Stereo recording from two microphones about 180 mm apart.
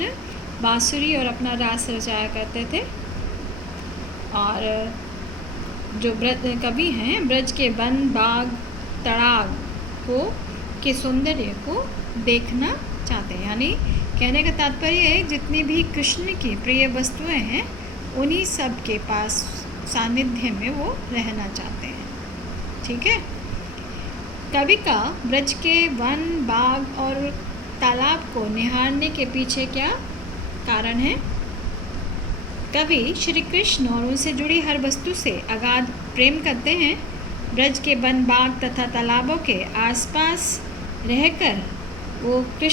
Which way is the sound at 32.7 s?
60° right (ahead or behind).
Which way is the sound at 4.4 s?
55° right (ahead or behind).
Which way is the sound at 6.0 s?
55° right (ahead or behind).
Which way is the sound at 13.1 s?
55° right (ahead or behind).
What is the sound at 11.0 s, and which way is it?
A woman's voice, 60° right (ahead or behind).